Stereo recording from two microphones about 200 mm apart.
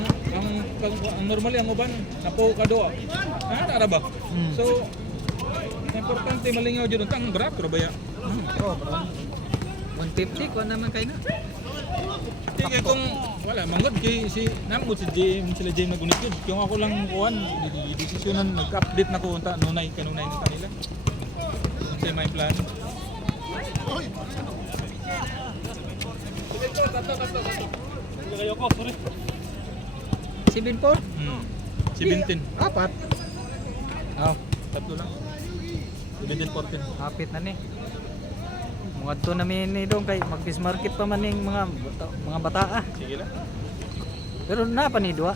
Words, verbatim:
Ang, ang normally ang uban napo kado. Ha, tara ba? Hmm. So importante malingaw jud untang berat ra baya. Hmm. Oh, bro. one fifty ko naman kay na. Kaya kung wala mangod kay si namod si James sila James nagunit yun. Kung ako lang kuan desisyonan nag-update na ko unta nunay kanunay ni kanila. Say my plan. Kayo ko, sorry. seven four? Hmm. seventeen. Apat. Oh, tatlo lang. seventeen fourteen. Hapit na ni. Mga to namin ni dong kay mag-fish market pa man ning mga mga bata ah. Sige lang. Pero na pa ni duwa.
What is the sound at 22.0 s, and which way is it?
Speech, 55° right (ahead or behind).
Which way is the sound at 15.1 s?
35° left (ahead or behind).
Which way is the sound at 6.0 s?
55° right (ahead or behind).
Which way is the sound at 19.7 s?
35° right (ahead or behind).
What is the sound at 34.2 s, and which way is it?
Speech, 55° right (ahead or behind).